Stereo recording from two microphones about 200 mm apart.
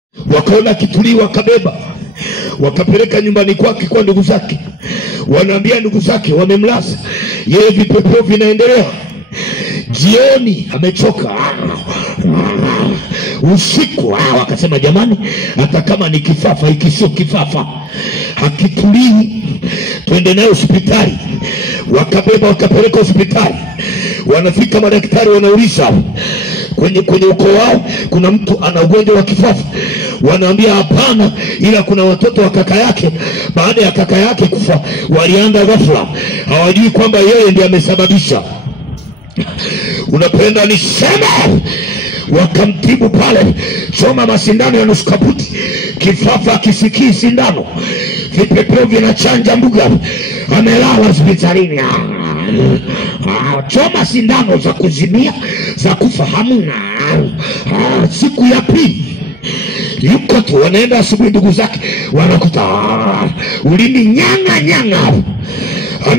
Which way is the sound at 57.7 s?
55° left (ahead or behind).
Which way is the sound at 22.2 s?
35° left (ahead or behind).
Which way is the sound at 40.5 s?
50° left (ahead or behind).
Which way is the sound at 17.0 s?
50° left (ahead or behind).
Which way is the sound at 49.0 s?
50° left (ahead or behind).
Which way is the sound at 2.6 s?
50° left (ahead or behind).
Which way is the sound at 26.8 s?
55° left (ahead or behind).